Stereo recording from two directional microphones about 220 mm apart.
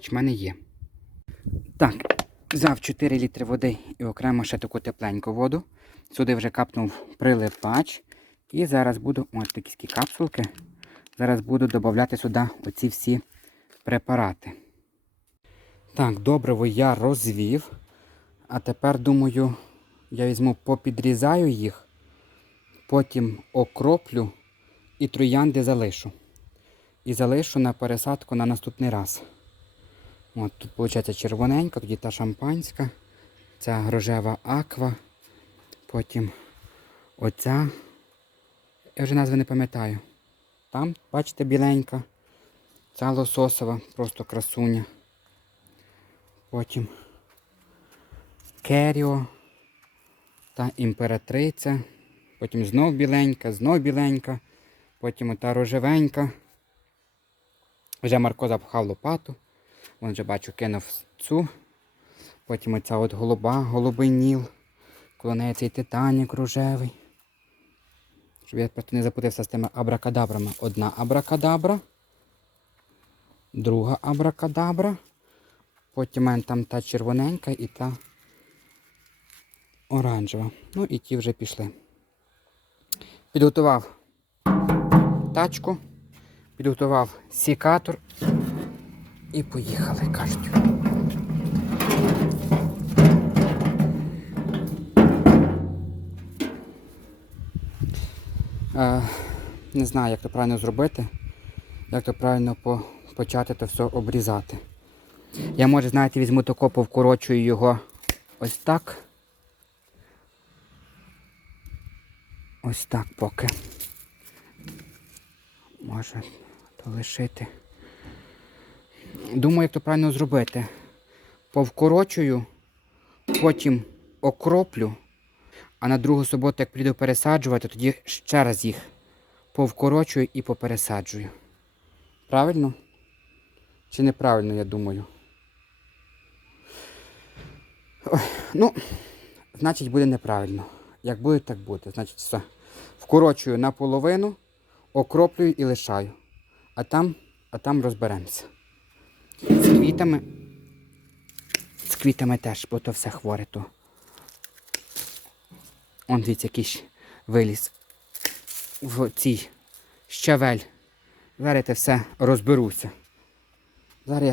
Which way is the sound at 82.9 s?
25° left (ahead or behind).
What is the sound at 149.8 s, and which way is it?
Speech, centre (ahead or behind).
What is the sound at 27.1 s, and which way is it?
Speech, 10° left (ahead or behind).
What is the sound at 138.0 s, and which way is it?
Speech, 15° left (ahead or behind).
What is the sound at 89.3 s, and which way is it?
A woman's voice, 10° left (ahead or behind).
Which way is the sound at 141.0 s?
10° left (ahead or behind).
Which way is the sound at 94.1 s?
10° left (ahead or behind).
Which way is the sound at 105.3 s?
5° left (ahead or behind).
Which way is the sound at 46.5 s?
15° left (ahead or behind).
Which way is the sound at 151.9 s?
Centre (ahead or behind).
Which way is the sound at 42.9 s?
Centre (ahead or behind).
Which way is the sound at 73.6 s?
30° left (ahead or behind).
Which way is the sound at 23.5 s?
20° left (ahead or behind).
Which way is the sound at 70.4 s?
30° left (ahead or behind).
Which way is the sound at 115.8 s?
10° left (ahead or behind).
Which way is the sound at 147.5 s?
10° left (ahead or behind).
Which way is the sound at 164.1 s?
15° left (ahead or behind).